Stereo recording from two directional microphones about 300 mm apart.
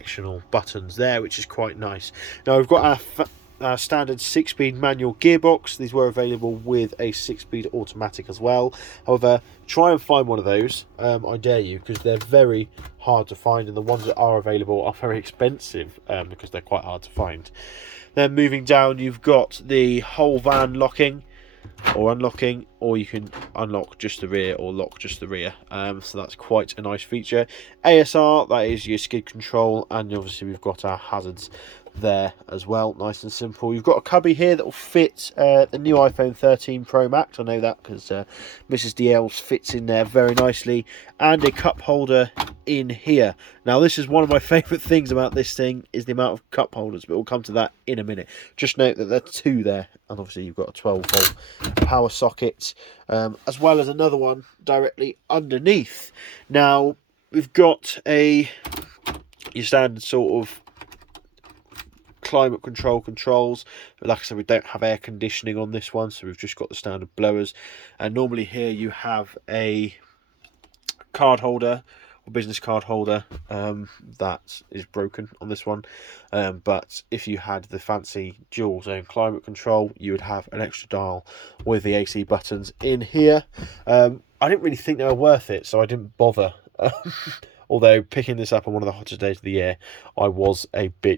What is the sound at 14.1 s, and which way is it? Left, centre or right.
Speech, centre.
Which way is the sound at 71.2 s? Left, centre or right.
Right.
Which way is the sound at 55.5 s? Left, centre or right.
Centre.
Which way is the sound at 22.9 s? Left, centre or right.
Centre.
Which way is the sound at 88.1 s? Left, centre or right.
Centre.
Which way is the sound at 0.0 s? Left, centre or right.
Centre.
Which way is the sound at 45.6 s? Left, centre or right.
Centre.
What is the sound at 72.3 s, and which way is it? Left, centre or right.
Speech, centre.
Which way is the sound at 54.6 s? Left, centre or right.
Centre.